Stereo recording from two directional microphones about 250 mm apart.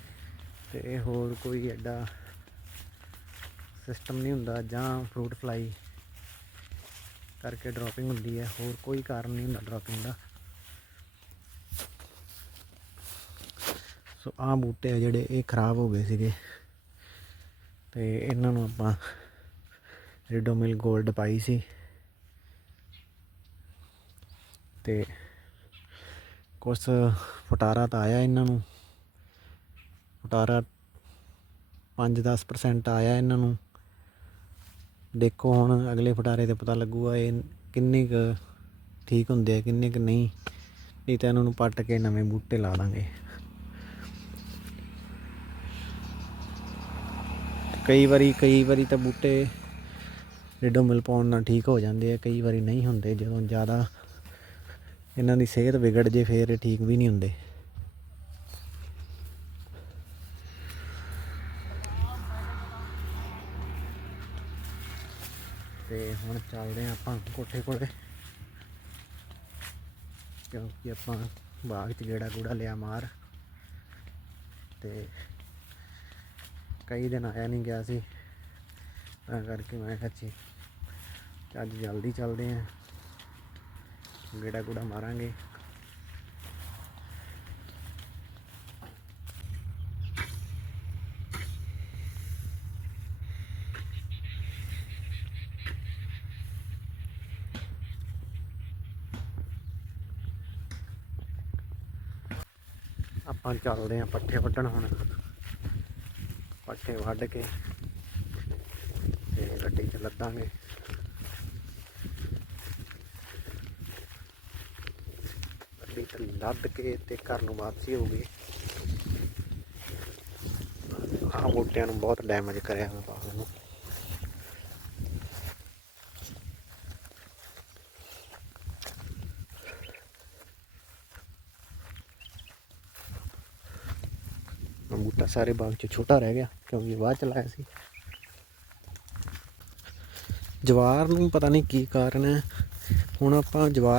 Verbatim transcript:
ਤੇ ਹੋਰ ਕੋਈ ਐਡਾ ਸਿਸਟਮ ਨਹੀਂ ਹੁੰਦਾ, ਜਾਂ ਫਰੂਟ ਫਲਾਈ ਕਰਕੇ ਡਰੋਪਿੰਗ ਹੁੰਦੀ ਹੈ, ਹੋਰ ਕੋਈ ਕਾਰਨ ਨਹੀਂ ਹੁੰਦਾ ਡਰੋਪਿੰਗ ਦਾ। ਸੋ ਆਹ ਬੂਟੇ ਆ ਜਿਹੜੇ ਇਹ ਖ਼ਰਾਬ ਹੋ ਗਏ ਸੀਗੇ, ਤੇ ਇਹਨਾਂ ਨੂੰ ਆਪਾਂ ਰੀਡੋਮਿਲ ਗੋਲਡ ਪਾਈ ਸੀ, ਤੇ ਕੁਛ ਫੁਟਾਰਾ ਤਾਂ ਆਇਆ ਇਹਨਾਂ ਨੂੰ, ਫੁਟਾਰਾ ਪੰਜ ਦਸ ਪਰਸੈਂਟ ਆਇਆ ਇਹਨਾਂ ਨੂੰ। ਦੇਖੋ ਹੁਣ ਅਗਲੇ ਫੁਟਾਰੇ 'ਤੇ ਪਤਾ ਲੱਗੂਗਾ ਇਹ ਕਿੰਨੇ ਕੁ ਠੀਕ ਹੁੰਦੇ ਆ, ਕਿੰਨੇ ਕੁ ਨਹੀਂ, ਨਹੀਂ ਤਾਂ ਇਹਨਾਂ ਨੂੰ ਪੱਟ ਕੇ ਨਵੇਂ ਬੂਟੇ ਲਾ ਦਾਂਗੇ। ਕਈ ਵਾਰੀ ਕਈ ਵਾਰੀ ਤਾਂ ਬੂਟੇ ਰੀਡੋਮਿਲ ਪਾਉਣ ਨਾਲ ਠੀਕ ਹੋ ਜਾਂਦੇ ਆ, ਕਈ ਵਾਰੀ ਨਹੀਂ ਹੁੰਦੇ। ਜਦੋਂ ਜ਼ਿਆਦਾ ਇਹਨਾਂ ਦੀ ਸਿਹਤ ਵਿਗੜ ਜੇ ਫਿਰ ਇਹ ਠੀਕ ਵੀ ਨਹੀਂ ਹੁੰਦੇ। ਤੇ ਹੁਣ ਚੱਲਦੇ ਹਾਂ ਆਪਾਂ ਕੋਠੇ ਕੋਲੇ, ਕਿਉਂਕਿ ਆਪਾਂ ਬਾਗ 'ਚ ਗੇੜਾ ਗੂੜਾ ਲਿਆ ਮਾਰ, ਤੇ ਕਈ ਦਿਨ ਆਇਆ ਨਹੀਂ ਗਿਆ ਸੀ, ਤਾਂ ਕਰਕੇ ਮੈਂ ਕਿਹਾ ਜੀ ਅੱਜ ਜਲਦੀ ਚੱਲਦੇ ਹਾਂ, ਗੇੜਾ ਗੂੜਾ ਮਾਰਾਂਗੇ। ਆਪਾਂ ਚੱਲਦੇ ਹਾਂ ਪੱਠੇ ਵੱਢਣ ਹੁਣ, ਪੱਠੇ ਵੱਢ ਕੇ ਤੇ ਗੱਡੀ 'ਚ ਲੱਦਾਂਗੇ। ਗੱਡੀ 'ਚ ਲੱਦ ਕੇ ਤੇ ਘਰ ਨੂੰ ਵਾਪਸੀ ਹੋਊਗੀ। ਆਹ ਬੂਟਿਆਂ ਨੂੰ ਬਹੁਤ ਡੈਮੇਜ ਕਰਿਆ ਮੈਂ ਪਾਪਾ ਨੂੰ। बूटा सारे बाग च छोटा रह गया क्योंकि बाहर चलाया सी। जवार नूं पता नहीं की कारण है, हुण आपां जवार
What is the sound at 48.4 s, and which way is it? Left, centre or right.
Speech, right.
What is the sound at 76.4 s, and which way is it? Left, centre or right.
Speech, centre.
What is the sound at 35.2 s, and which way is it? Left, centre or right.
Speech, right.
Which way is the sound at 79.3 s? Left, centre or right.
Centre.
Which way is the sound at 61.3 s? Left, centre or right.
Left.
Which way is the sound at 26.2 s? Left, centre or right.
Centre.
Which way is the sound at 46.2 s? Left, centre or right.
Left.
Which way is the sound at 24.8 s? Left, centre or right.
Centre.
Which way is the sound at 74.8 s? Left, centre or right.
Centre.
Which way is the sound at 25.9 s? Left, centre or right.
Centre.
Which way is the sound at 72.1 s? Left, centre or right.
Centre.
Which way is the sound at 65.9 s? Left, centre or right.
Centre.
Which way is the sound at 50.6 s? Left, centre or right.
Centre.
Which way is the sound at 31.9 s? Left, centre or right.
Right.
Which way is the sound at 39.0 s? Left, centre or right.
Centre.